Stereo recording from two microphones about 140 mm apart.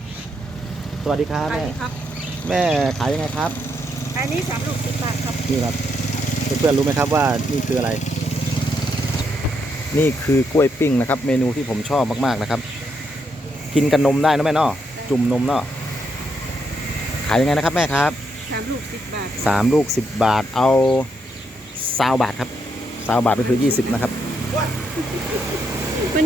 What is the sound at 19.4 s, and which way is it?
Speech, 5° right (ahead or behind).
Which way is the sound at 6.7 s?
15° right (ahead or behind).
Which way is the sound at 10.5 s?
20° left (ahead or behind).